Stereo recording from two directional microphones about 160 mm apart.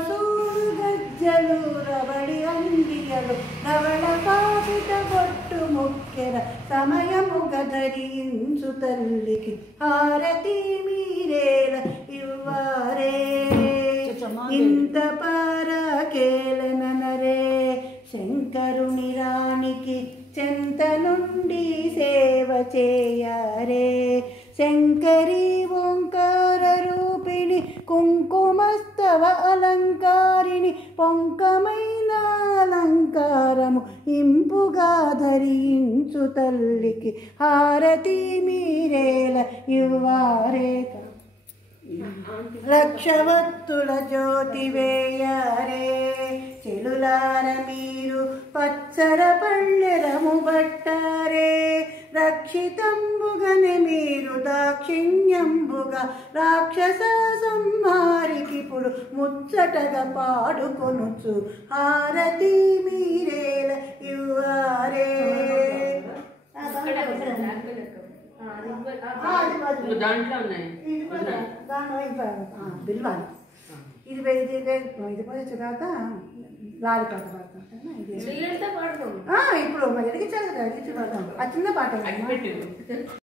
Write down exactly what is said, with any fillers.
ಗಜ್ಜಲು ರವಳಿ ಅಂದಿಯಲು ಧವಳ ಪಾಪಿತ ಬೊಟ್ಟು ಮುಖ್ಯರ ಸಮಯ ಮುಗಧರಿಂಚು ತಲ್ಲಿಗೆ ಹಾರತಿ ಮೀರೇಲ ಇವ್ವಾರೇ ಇಂತ ಪಾರ ಕೇಲನ ನರೇ శంకరుని రాణికి చెంత నుండి సేవ చేయరే శంకరీ ఓంకార రూపిణి కుంకుమస్తవ అలంకారిణి పొంకమైన అలంకారము ఇంపుగా ధరించు తల్లికి హారతి మీరేల ఇవ్వారే లక్షవత్తుల జ్యోతి వేయారే చెలులార మీరు పచ్చర పళ్ళెరము బట్టారే రక్షితంబుగనే మీరు దాక్షిణ్యంబుగా రాక్షస సంహారికిప్పుడు ముచ్చటగా పాడుకొనుచు హారతి మీరేల ఇవ్వారే దాంట్లో ఉన్నాయి బిల్వాలి ఇది ఇది ఇది పోయిన తర్వాత లాలి పాట పాడుతుంటా ఇప్పుడు మరి ఎదిగించాలి కదా ఎదిగించి పాడతాం ఆ చిన్న పాట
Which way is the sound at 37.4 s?
30° left (ahead or behind).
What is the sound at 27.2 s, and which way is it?
Speech, 35° left (ahead or behind).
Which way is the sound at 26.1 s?
40° left (ahead or behind).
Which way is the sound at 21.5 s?
35° left (ahead or behind).